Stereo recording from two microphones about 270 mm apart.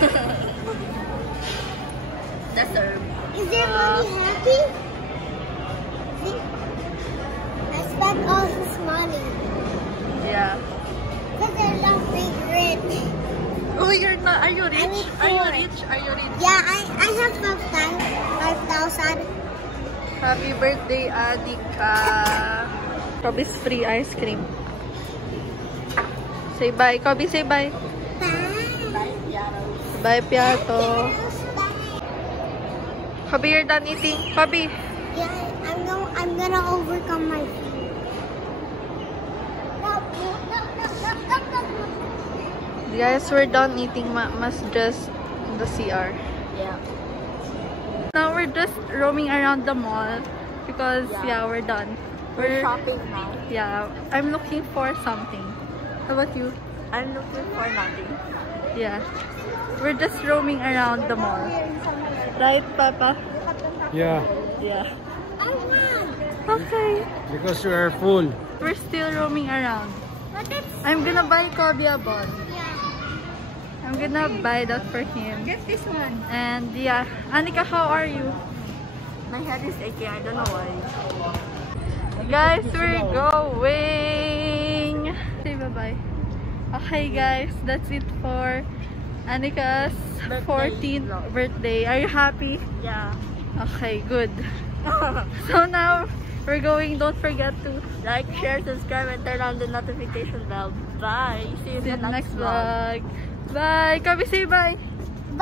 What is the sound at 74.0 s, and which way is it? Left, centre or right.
Speech, centre.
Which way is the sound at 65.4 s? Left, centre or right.
Left.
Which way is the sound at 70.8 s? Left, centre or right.
Centre.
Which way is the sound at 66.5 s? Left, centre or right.
Centre.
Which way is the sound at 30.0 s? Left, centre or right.
Centre.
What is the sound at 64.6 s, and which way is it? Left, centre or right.
Speech, right.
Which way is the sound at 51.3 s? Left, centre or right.
Centre.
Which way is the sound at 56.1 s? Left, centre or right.
Centre.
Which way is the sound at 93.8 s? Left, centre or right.
Centre.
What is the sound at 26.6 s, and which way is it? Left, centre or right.
A woman's voice, centre.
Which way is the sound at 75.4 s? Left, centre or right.
Right.